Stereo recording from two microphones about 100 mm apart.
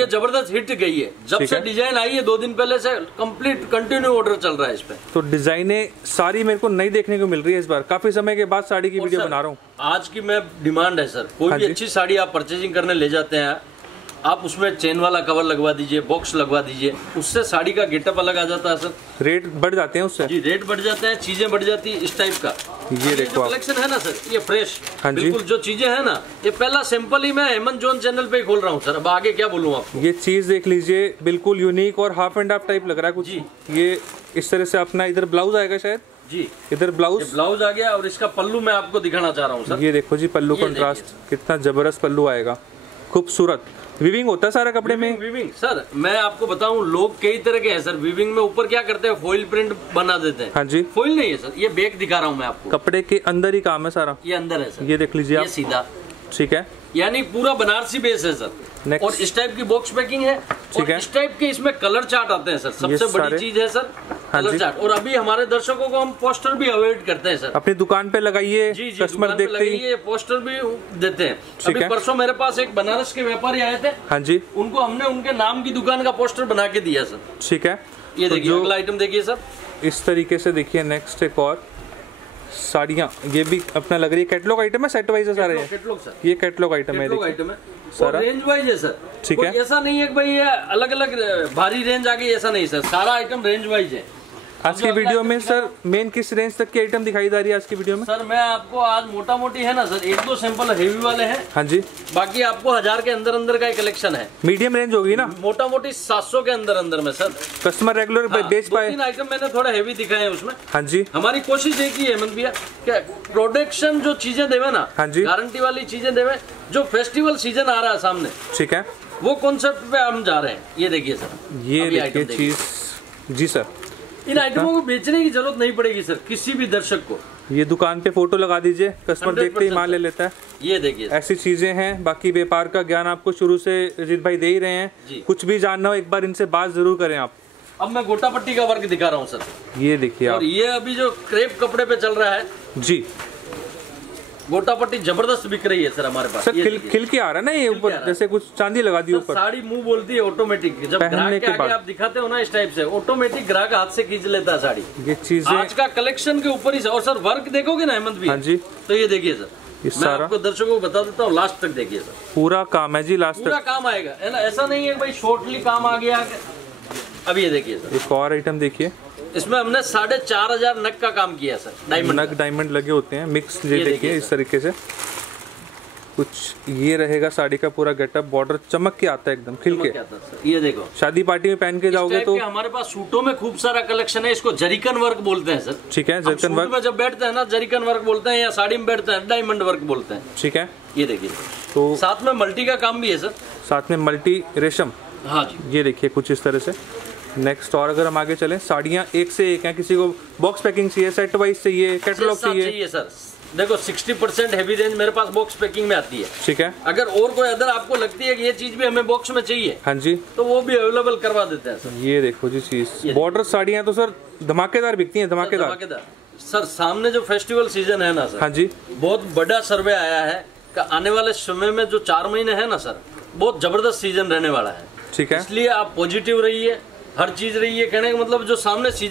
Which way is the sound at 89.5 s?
25° left (ahead or behind).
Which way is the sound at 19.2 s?
30° right (ahead or behind).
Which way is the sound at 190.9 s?
Centre (ahead or behind).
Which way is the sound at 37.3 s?
30° left (ahead or behind).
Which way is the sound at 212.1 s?
20° right (ahead or behind).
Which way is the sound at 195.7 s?
30° right (ahead or behind).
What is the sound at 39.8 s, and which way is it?
Speech, 25° right (ahead or behind).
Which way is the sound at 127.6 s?
40° right (ahead or behind).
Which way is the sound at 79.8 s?
20° right (ahead or behind).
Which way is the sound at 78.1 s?
Centre (ahead or behind).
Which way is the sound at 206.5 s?
20° right (ahead or behind).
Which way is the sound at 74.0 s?
25° right (ahead or behind).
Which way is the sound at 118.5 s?
20° right (ahead or behind).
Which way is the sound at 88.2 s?
30° left (ahead or behind).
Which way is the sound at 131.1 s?
20° right (ahead or behind).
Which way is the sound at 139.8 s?
25° right (ahead or behind).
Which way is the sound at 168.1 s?
25° right (ahead or behind).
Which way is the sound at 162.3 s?
25° right (ahead or behind).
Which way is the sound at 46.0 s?
Centre (ahead or behind).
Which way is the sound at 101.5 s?
25° right (ahead or behind).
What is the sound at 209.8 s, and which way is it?
A man's voice, 20° right (ahead or behind).